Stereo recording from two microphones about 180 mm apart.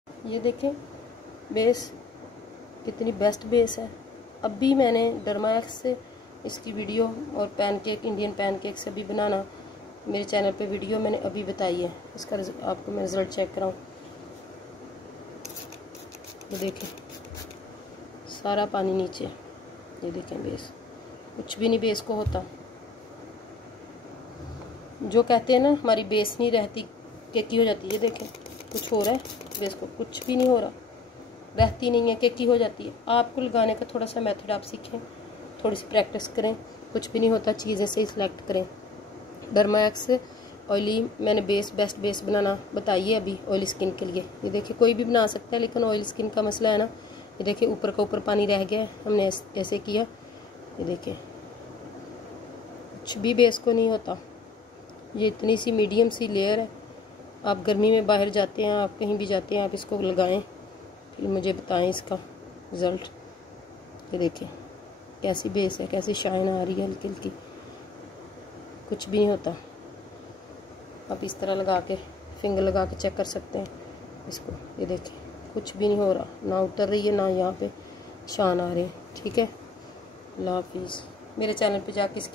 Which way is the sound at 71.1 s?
25° left (ahead or behind).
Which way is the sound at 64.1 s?
25° left (ahead or behind).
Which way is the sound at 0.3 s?
30° left (ahead or behind).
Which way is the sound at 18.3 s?
25° left (ahead or behind).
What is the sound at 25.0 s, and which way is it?
A woman's voice, 25° left (ahead or behind).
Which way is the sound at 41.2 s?
25° left (ahead or behind).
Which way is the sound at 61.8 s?
25° left (ahead or behind).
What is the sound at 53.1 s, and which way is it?
A woman's voice, 25° left (ahead or behind).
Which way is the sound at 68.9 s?
25° left (ahead or behind).